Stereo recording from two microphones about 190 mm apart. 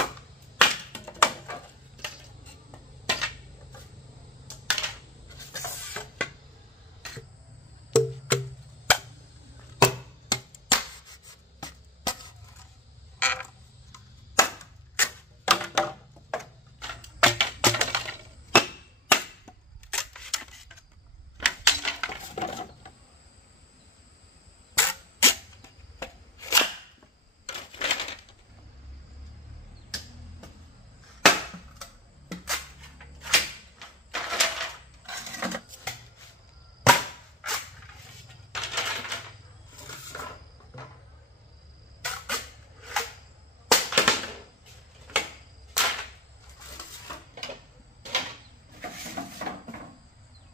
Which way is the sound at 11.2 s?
20° left (ahead or behind).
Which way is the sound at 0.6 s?
10° left (ahead or behind).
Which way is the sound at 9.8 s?
20° left (ahead or behind).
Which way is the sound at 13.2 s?
10° left (ahead or behind).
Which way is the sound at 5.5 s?
15° left (ahead or behind).